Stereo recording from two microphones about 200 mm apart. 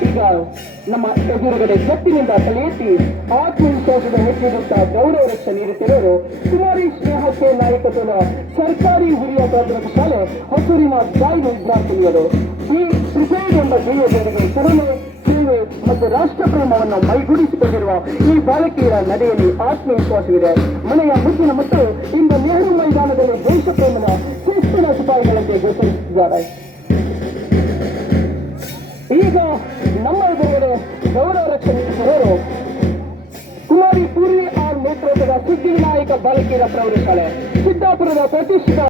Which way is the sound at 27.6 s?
50° left (ahead or behind).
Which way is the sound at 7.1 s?
30° right (ahead or behind).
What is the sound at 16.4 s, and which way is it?
Music, 10° right (ahead or behind).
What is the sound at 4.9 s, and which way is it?
Speech, 35° right (ahead or behind).